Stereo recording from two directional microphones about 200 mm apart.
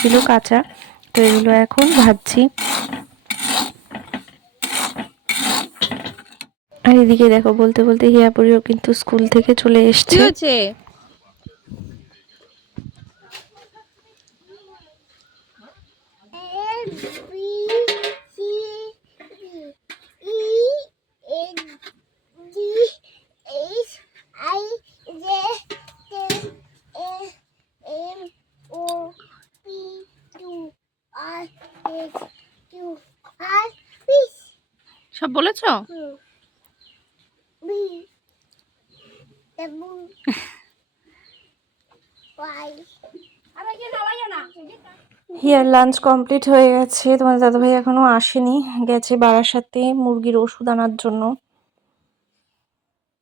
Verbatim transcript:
ছিল কাঁচা, তো এগুলো এখন ভাজছি। আর এদিকে দেখো বলতে বলতে হিয়াপুরিও কিন্তু স্কুল থেকে চলে এসছে। সব বলেছ? হিয়ার লাঞ্চ কমপ্লিট হয়ে গেছে, তোমার দাদাভাই এখনো আসেনি, গেছে বারাসাতে মুরগির ওষুধ আনার জন্য।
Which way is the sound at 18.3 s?
5° left (ahead or behind).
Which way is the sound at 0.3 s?
65° right (ahead or behind).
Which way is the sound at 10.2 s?
15° left (ahead or behind).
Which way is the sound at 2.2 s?
60° right (ahead or behind).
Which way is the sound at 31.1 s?
15° left (ahead or behind).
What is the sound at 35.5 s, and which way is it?
Speech, 10° left (ahead or behind).